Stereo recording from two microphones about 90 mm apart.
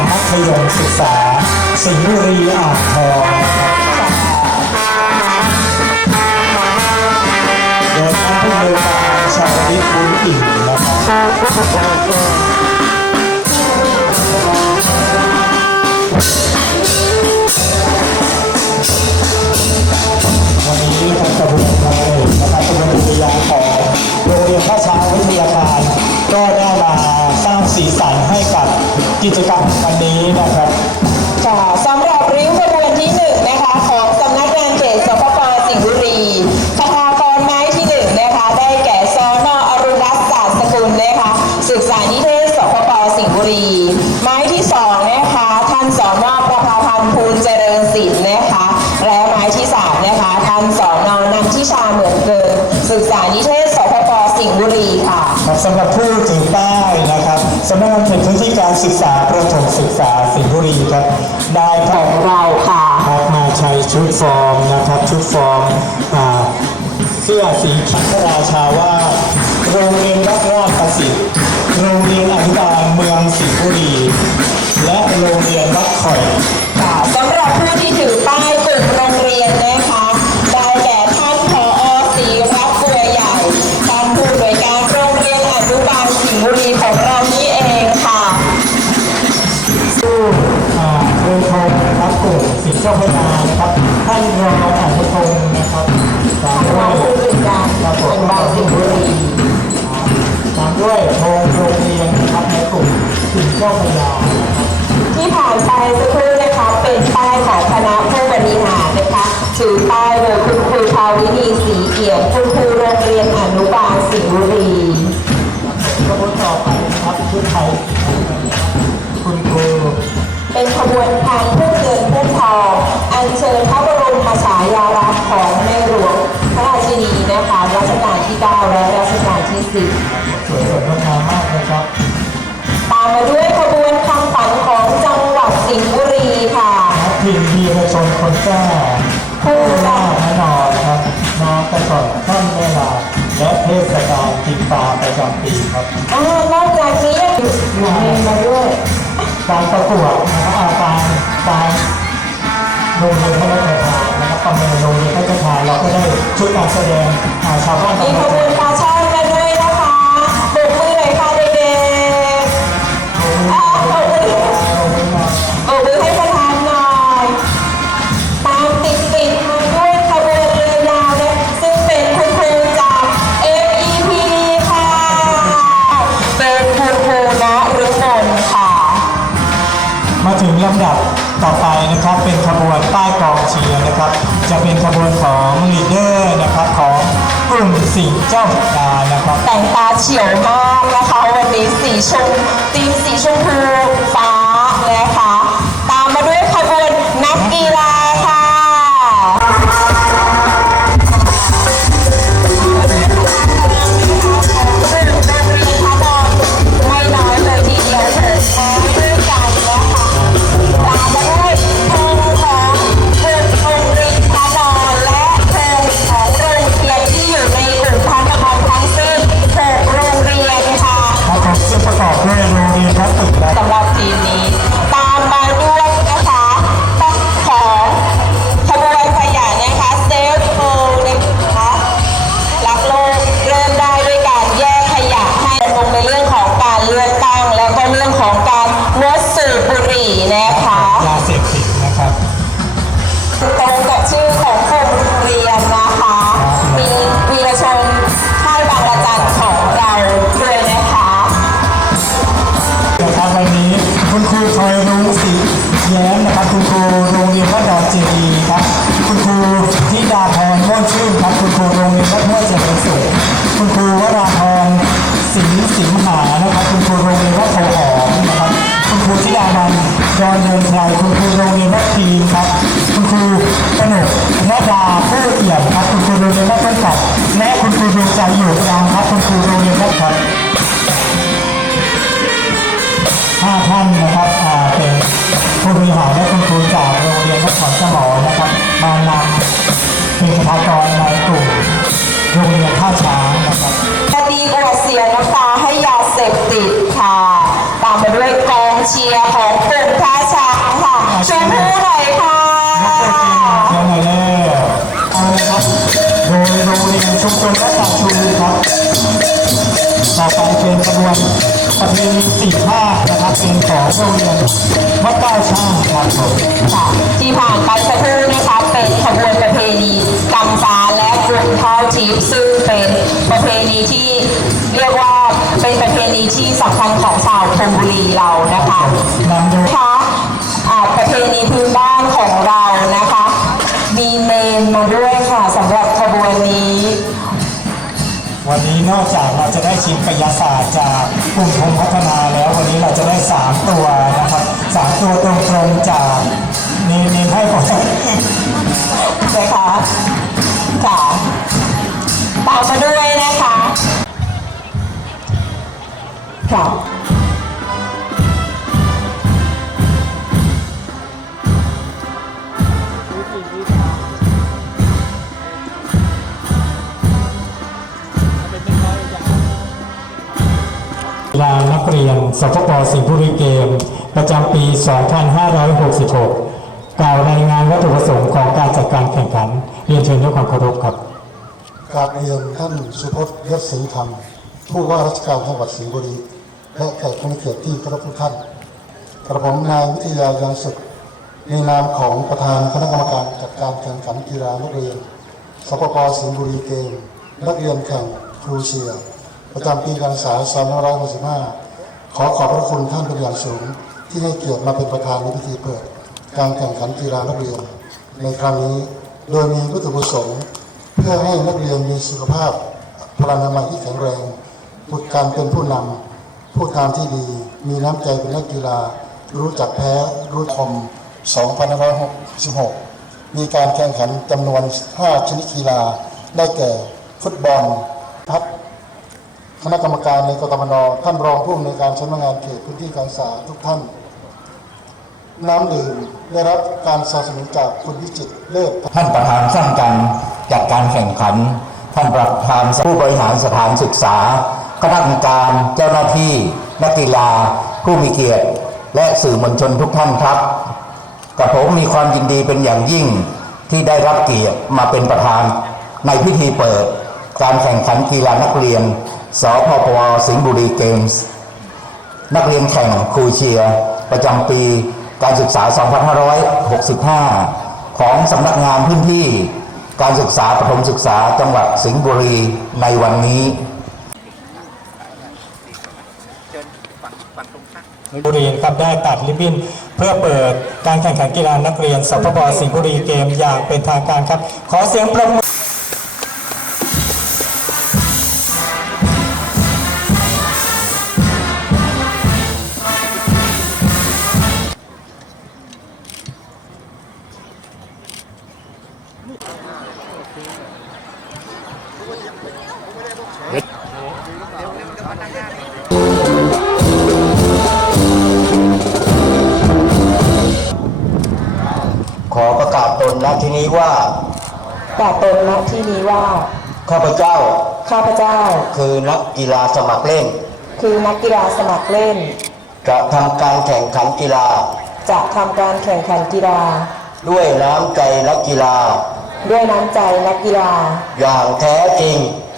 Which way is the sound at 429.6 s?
5° left (ahead or behind).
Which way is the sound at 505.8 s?
50° left (ahead or behind).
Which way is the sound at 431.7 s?
60° left (ahead or behind).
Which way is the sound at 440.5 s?
10° left (ahead or behind).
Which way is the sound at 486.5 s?
15° left (ahead or behind).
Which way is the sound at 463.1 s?
15° left (ahead or behind).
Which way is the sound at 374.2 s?
60° left (ahead or behind).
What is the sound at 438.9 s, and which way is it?
A man's voice, 10° left (ahead or behind).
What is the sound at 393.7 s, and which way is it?
A man's voice, 60° left (ahead or behind).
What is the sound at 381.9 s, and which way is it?
Music, 60° left (ahead or behind).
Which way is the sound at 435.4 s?
55° left (ahead or behind).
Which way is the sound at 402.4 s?
60° left (ahead or behind).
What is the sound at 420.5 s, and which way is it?
A man's voice, 10° left (ahead or behind).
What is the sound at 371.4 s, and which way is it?
A man's voice, 60° left (ahead or behind).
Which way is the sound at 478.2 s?
15° left (ahead or behind).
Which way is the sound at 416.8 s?
55° left (ahead or behind).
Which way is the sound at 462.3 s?
15° left (ahead or behind).